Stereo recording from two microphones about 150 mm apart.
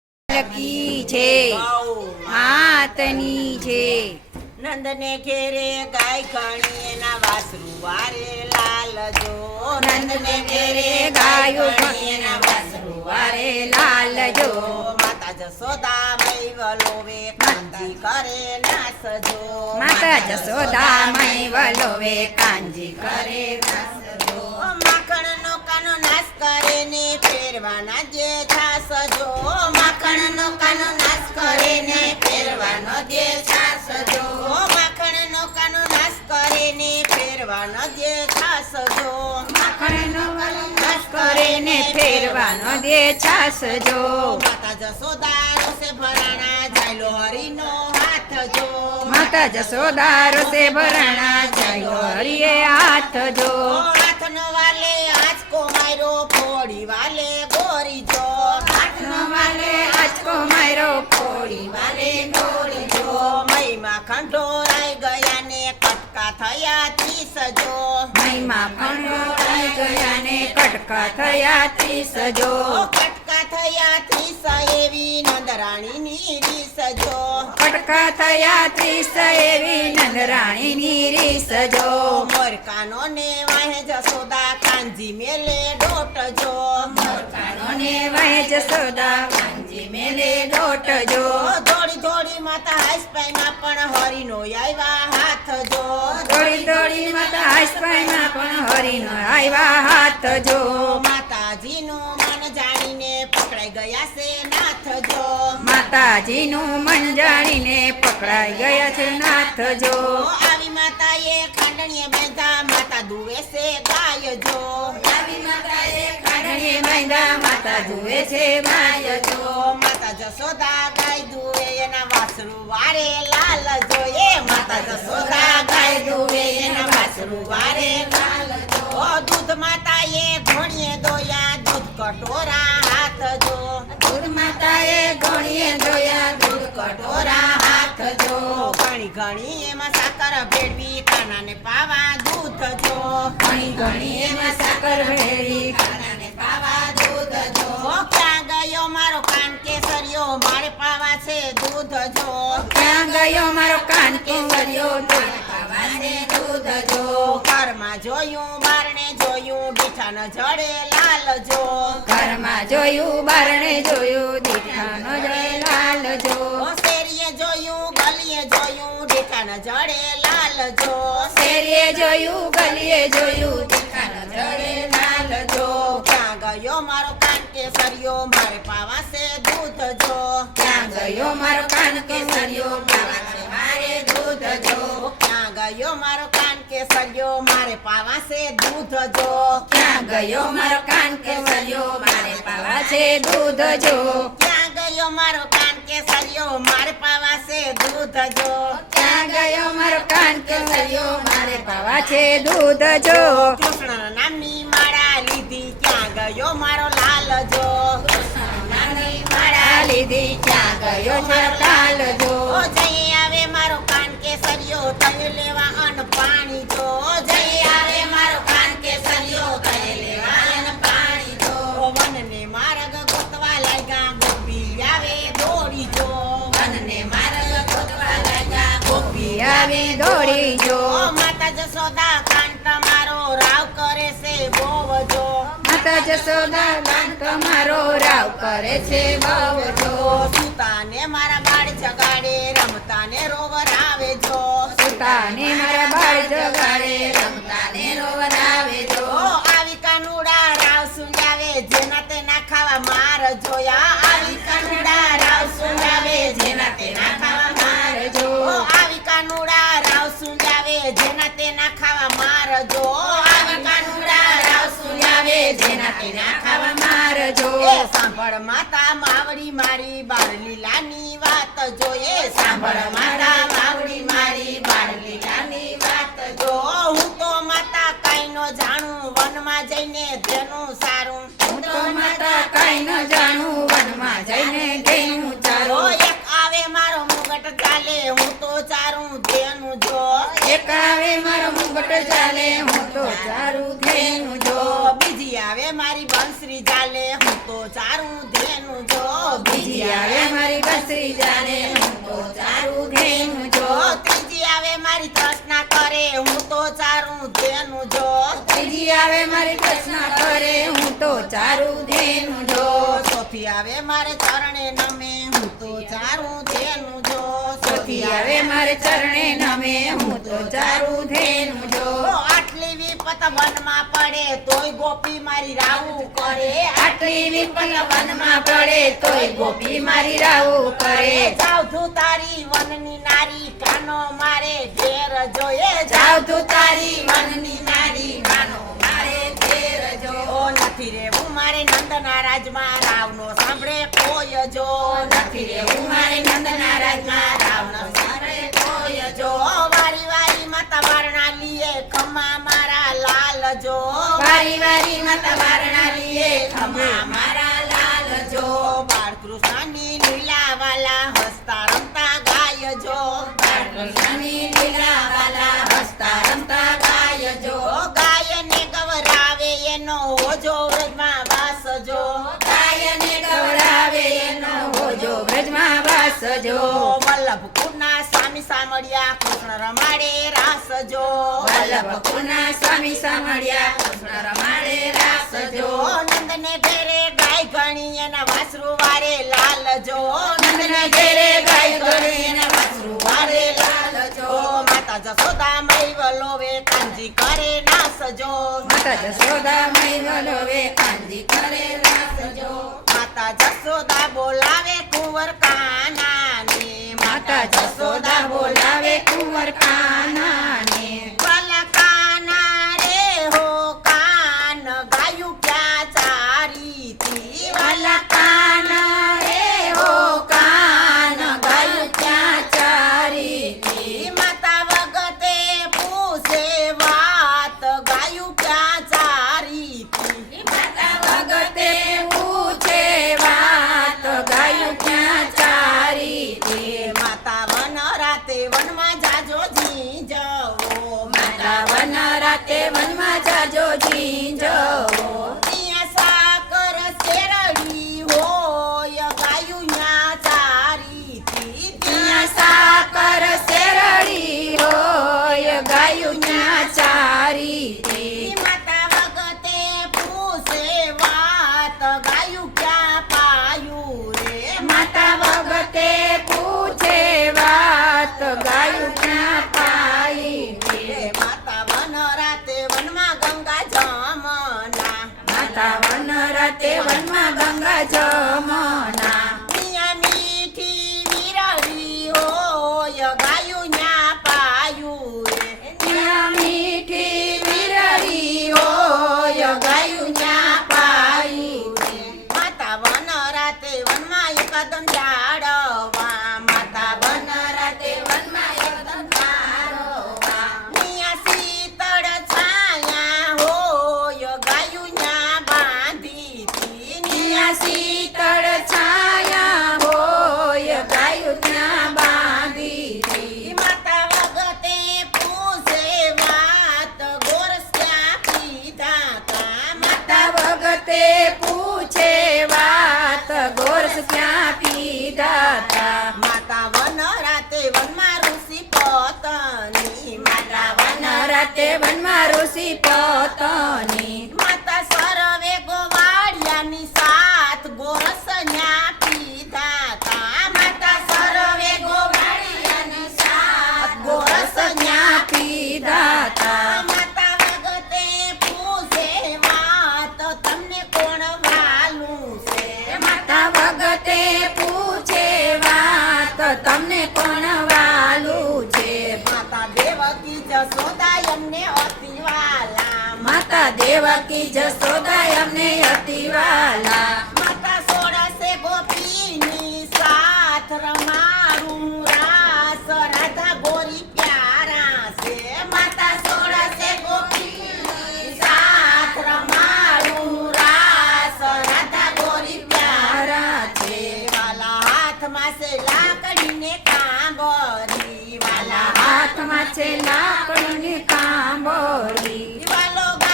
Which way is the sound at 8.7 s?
Centre (ahead or behind).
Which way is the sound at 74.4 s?
25° right (ahead or behind).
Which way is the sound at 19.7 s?
10° left (ahead or behind).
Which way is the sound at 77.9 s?
15° left (ahead or behind).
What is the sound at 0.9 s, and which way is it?
Speech, centre (ahead or behind).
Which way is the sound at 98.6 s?
15° left (ahead or behind).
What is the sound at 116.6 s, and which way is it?
Music, 10° left (ahead or behind).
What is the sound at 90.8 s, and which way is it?
Hands, 15° left (ahead or behind).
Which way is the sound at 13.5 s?
5° left (ahead or behind).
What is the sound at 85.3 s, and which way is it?
Music, 25° right (ahead or behind).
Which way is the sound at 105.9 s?
10° left (ahead or behind).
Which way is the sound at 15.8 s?
10° left (ahead or behind).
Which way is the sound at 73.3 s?
25° right (ahead or behind).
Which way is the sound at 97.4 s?
15° left (ahead or behind).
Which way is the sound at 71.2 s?
10° left (ahead or behind).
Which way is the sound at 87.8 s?
15° left (ahead or behind).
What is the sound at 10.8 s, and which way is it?
Speech, 5° left (ahead or behind).